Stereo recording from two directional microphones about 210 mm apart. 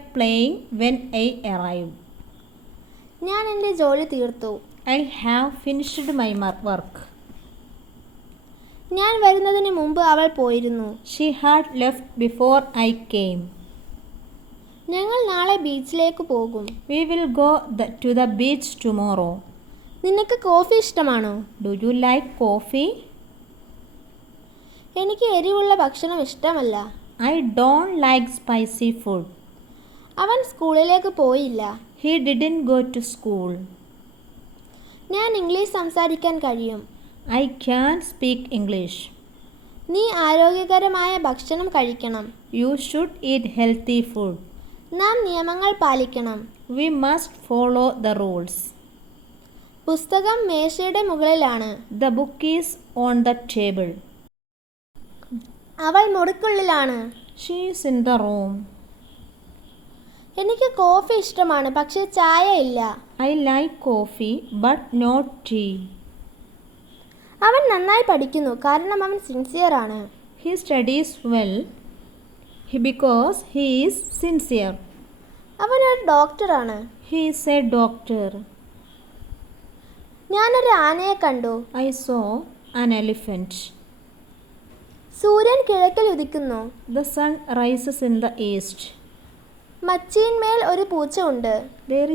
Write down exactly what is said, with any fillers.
playing when I arrived. ഞാൻ എൻ്റെ ജോലി തീർത്തു. I have finished my work. ഞാൻ വരുന്നതിന് മുമ്പ് അവൾ പോയിരുന്നു. She had left before I came. ഞങ്ങൾ നാളെ ബീച്ചിലേക്ക് പോകും. We will go the, to the beach tomorrow. നിനക്ക് കോഫി ഇഷ്ടമാണോ? Do you like coffee? എനിക്ക് എരിവുള്ള ഭക്ഷണം ഇഷ്ടമല്ല. I don't like spicy food. അവൻ സ്കൂളിലേക്ക് പോയില്ല. He didn't go to school. ഞാൻ ഇംഗ്ലീഷ് സംസാരിക്കാൻ കഴിയും. I can speak English. നീ ആരോഗ്യകരമായ ഭക്ഷണം കഴിക്കണം. You should eat healthy food. നാം നിയമങ്ങൾ പാലിക്കണം. We must follow the rules. പുസ്തകം മേശയുടെ മുകളിലാണ്. The book is on the table. അവൾ മുറിക്കുള്ളിലാണ്. She is in the room. എനിക്ക് കോഫി ഇഷ്ടമാണ്, പക്ഷേ ചായ ഇല്ല. I like coffee but not tea. അവൻ നന്നായി പഠിക്കുന്നു, കാരണം അവൻ സിൻസിയർ ആണ്. He studies well because he is sincere. അവൻ ഒരു ഡോക്ടറാണ്. He is a doctor. ഞാനൊരു ആനയെ കണ്ടു. I saw an elephant. സൂര്യൻ കിഴക്കിൽ ഉദിക്കുന്നു. The sun rises in the east. മച്ചിന്മേൽ ഒരു പൂച്ച ഉണ്ട്. There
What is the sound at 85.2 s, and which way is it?
A woman's voice, 15° right (ahead or behind).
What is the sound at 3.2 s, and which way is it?
A child's voice, 15° right (ahead or behind).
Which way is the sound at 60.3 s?
20° right (ahead or behind).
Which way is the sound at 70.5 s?
25° right (ahead or behind).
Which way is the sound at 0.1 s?
30° right (ahead or behind).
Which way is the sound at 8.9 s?
20° right (ahead or behind).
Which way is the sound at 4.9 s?
30° right (ahead or behind).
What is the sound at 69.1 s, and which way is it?
Speech, 15° right (ahead or behind).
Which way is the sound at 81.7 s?
25° right (ahead or behind).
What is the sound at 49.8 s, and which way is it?
Speech, 20° right (ahead or behind).